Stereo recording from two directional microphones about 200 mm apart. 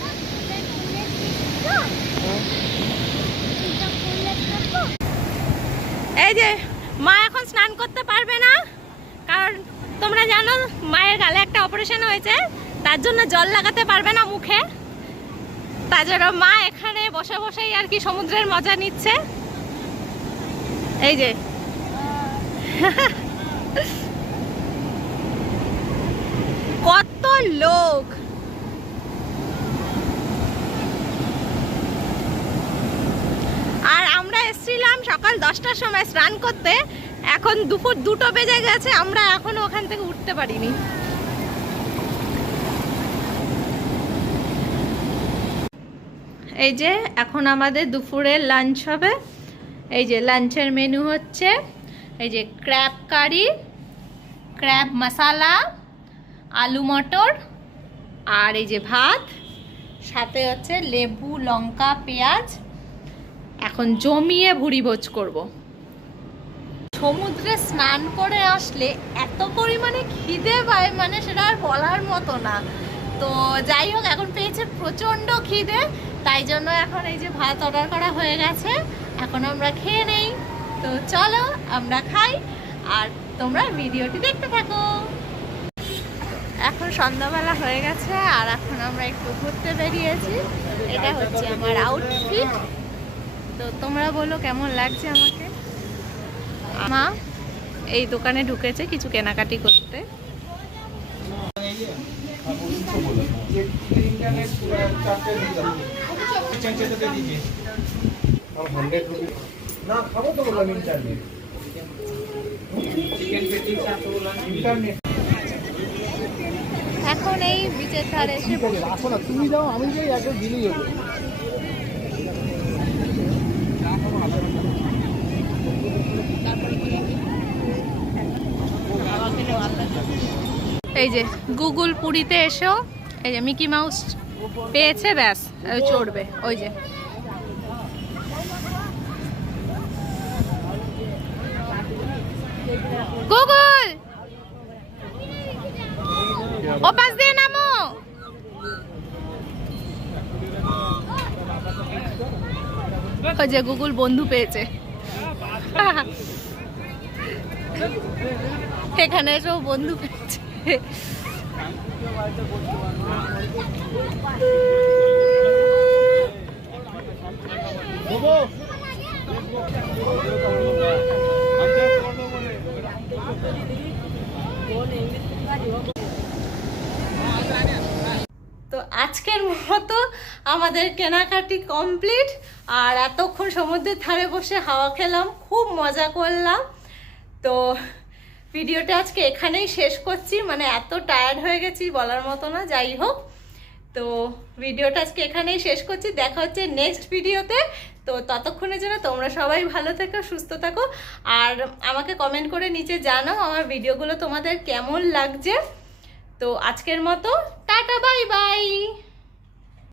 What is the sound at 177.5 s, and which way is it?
Vehicle, 20° right (ahead or behind).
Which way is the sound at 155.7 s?
5° left (ahead or behind).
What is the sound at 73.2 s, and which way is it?
Music, 25° right (ahead or behind).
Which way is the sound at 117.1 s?
5° left (ahead or behind).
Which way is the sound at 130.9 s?
5° left (ahead or behind).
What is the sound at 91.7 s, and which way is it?
Speech, centre (ahead or behind).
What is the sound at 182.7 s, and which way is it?
A woman's voice, 5° left (ahead or behind).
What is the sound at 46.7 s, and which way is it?
Speech, centre (ahead or behind).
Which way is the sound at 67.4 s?
Centre (ahead or behind).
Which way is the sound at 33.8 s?
5° left (ahead or behind).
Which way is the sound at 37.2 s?
Centre (ahead or behind).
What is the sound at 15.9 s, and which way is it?
Speech, centre (ahead or behind).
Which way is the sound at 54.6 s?
Centre (ahead or behind).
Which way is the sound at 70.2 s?
5° left (ahead or behind).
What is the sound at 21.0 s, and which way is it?
Speech, centre (ahead or behind).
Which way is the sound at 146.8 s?
5° left (ahead or behind).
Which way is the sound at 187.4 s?
10° left (ahead or behind).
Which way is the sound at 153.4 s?
Centre (ahead or behind).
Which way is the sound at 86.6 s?
5° left (ahead or behind).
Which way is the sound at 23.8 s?
Centre (ahead or behind).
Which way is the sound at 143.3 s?
5° left (ahead or behind).